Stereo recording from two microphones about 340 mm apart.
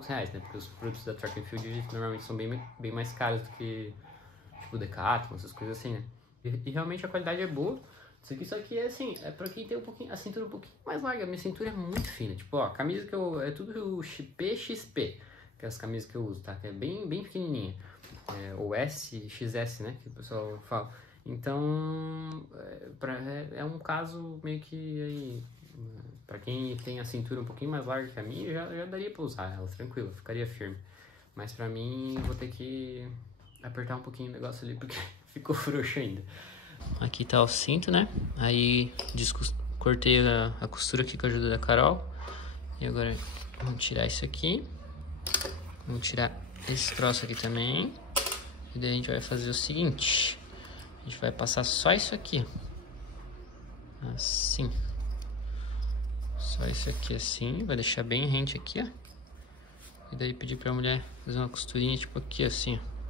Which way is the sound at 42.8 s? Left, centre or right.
Centre.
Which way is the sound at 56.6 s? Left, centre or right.
Centre.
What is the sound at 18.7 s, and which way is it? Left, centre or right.
Speech, centre.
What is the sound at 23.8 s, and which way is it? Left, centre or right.
Speech, centre.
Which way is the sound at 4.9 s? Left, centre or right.
Centre.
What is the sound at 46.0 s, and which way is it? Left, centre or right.
Speech, centre.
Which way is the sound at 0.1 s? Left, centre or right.
Centre.